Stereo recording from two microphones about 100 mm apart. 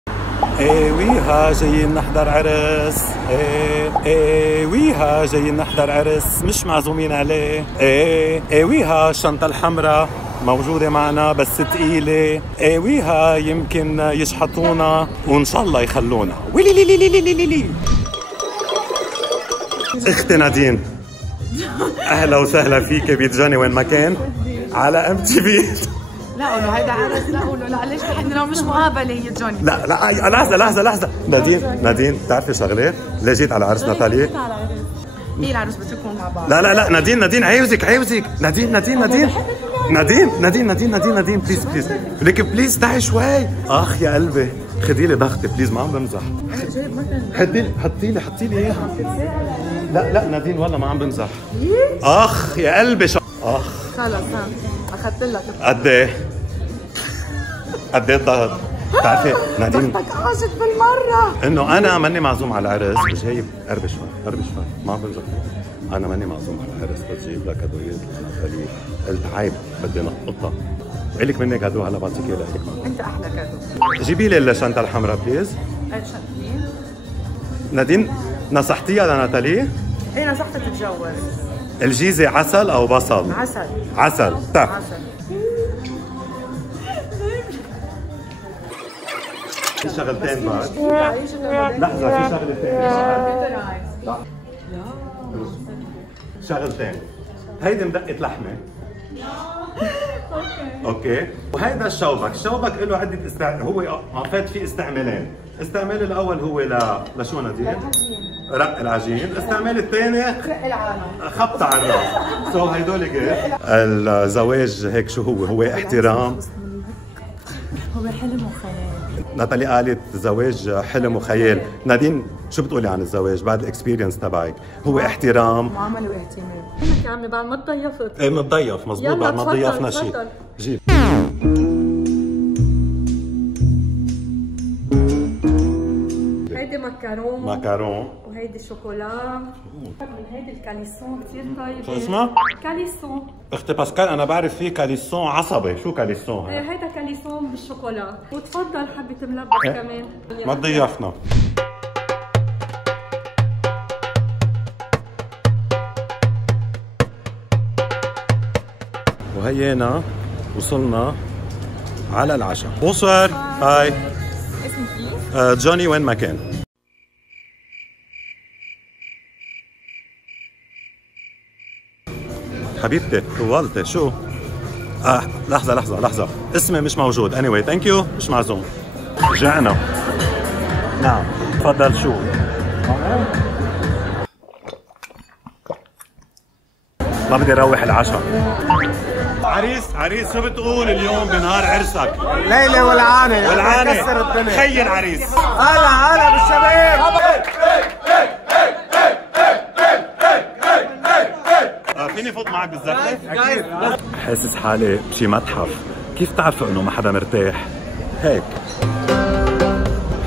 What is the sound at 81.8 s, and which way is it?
A man's voice, 10° left (ahead or behind).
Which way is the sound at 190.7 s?
5° right (ahead or behind).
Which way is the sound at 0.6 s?
5° left (ahead or behind).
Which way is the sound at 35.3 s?
5° left (ahead or behind).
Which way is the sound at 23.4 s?
30° left (ahead or behind).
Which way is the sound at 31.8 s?
30° left (ahead or behind).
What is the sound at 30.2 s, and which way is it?
A man's voice, 20° left (ahead or behind).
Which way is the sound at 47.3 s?
15° left (ahead or behind).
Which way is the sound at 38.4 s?
20° right (ahead or behind).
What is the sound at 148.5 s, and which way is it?
A woman's voice, 20° left (ahead or behind).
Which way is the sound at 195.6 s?
35° left (ahead or behind).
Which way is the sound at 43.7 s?
15° left (ahead or behind).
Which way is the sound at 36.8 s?
5° left (ahead or behind).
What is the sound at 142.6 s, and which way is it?
Speech, 15° left (ahead or behind).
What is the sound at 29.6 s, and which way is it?
A man's voice, 25° left (ahead or behind).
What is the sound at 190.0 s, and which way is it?
A man's voice, 10° right (ahead or behind).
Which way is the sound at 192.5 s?
35° left (ahead or behind).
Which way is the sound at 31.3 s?
55° left (ahead or behind).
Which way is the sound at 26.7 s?
Centre (ahead or behind).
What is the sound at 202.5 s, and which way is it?
A man's voice, 5° left (ahead or behind).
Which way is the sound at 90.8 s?
Centre (ahead or behind).